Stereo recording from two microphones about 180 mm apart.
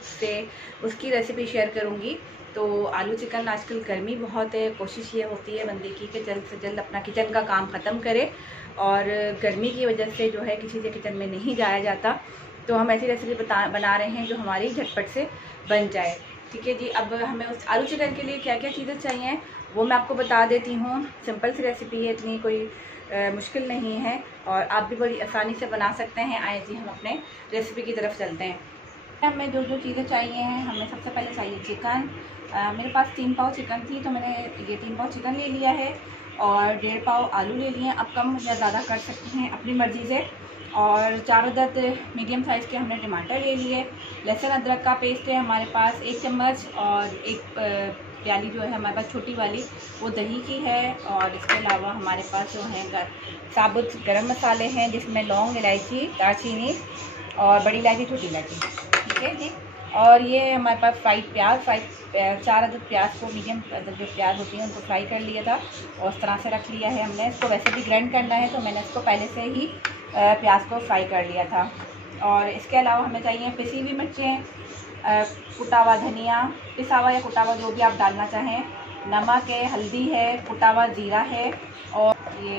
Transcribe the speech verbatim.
से उसकी recipe share करूँगी। तो आलू चिकन, आजकल गर्मी बहुत है, कोशिश ये होती है बंदे की कि जल्द से जल्द अपना किचन का काम ख़त्म करे, और गर्मी की वजह से जो है किसी के किचन में नहीं जाया जाता। तो हम ऐसी रेसिपी बता बना रहे हैं जो हमारी झटपट से बन जाए। ठीक है जी। अब हमें उस आलू चिकन के लिए क्या क्या चीज़ें चाहिए वो मैं आपको बता देती हूँ। सिंपल सी रेसिपी है, इतनी कोई आ, मुश्किल नहीं है, और आप भी बड़ी आसानी से बना सकते हैं। आइए जी हम अपने रेसिपी की तरफ चलते हैं। हमें जो जो चीज़ें चाहिए हैं, हमें सबसे पहले चाहिए चिकन। आ, मेरे पास तीन पाव चिकन थी तो मैंने ये तीन पाव चिकन ले लिया है, और डेढ़ पाव आलू ले लिए। अब कम या ज़्यादा कर सकते हैं अपनी मर्ज़ी से। और चार अदद मीडियम साइज़ के हमने टमाटर ले लिए। लहसुन अदरक का पेस्ट है हमारे पास एक चम्मच, और एक प्याली जो है हमारे पास छोटी वाली वो दही की है। और इसके अलावा हमारे पास जो है साबुत गरम मसाले हैं, जिसमें लौंग, इलायची, दालचीनी और बड़ी इलायची, छोटी इलायची। ठीक है जी। और ये हमारे पास फ्राइड प्याज, फ्राइड चार अदद प्याज को, मीडियम अदद जो प्याज होती हैं उनको फ्राई कर लिया था और उस तरह से रख लिया है हमने। इसको वैसे भी ग्राइंड करना है तो मैंने इसको पहले से ही प्याज को फ्राई कर लिया था। और इसके अलावा हमें चाहिए पिसी हुई मिर्चें, कुटा हुआ धनिया, पिसा हुआ या कुटा हुआ जो भी आप डालना चाहें, नमक है, हल्दी है, कुटा हुआ ज़ीरा है, और ये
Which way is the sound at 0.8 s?
Centre (ahead or behind).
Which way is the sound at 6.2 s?
Centre (ahead or behind).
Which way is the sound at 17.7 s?
Centre (ahead or behind).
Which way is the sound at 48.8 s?
25° right (ahead or behind).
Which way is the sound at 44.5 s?
25° right (ahead or behind).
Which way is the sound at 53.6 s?
35° right (ahead or behind).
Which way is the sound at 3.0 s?
Centre (ahead or behind).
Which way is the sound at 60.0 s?
35° right (ahead or behind).